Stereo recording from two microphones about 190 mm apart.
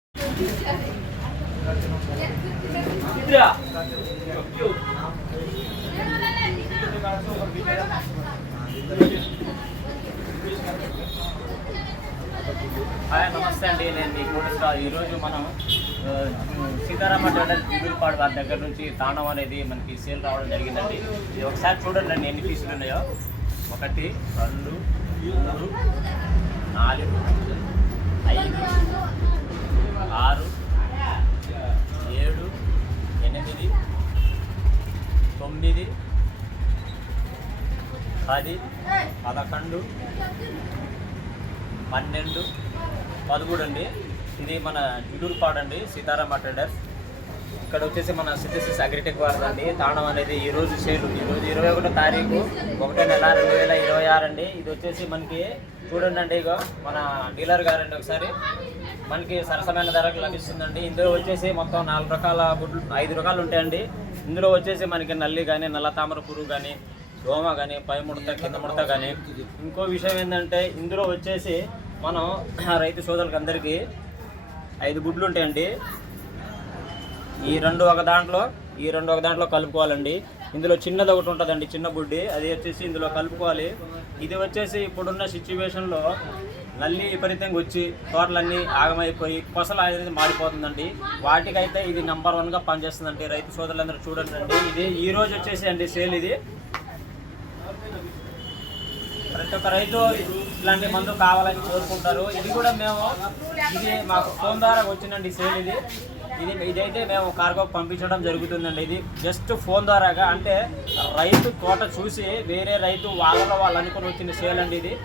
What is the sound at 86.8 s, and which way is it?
A man's voice, 15° left (ahead or behind).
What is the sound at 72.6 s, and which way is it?
A man's voice, 10° left (ahead or behind).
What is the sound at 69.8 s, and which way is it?
Speech, 5° left (ahead or behind).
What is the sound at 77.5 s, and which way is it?
Speech, 15° left (ahead or behind).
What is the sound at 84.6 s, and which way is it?
Speech, centre (ahead or behind).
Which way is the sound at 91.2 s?
20° left (ahead or behind).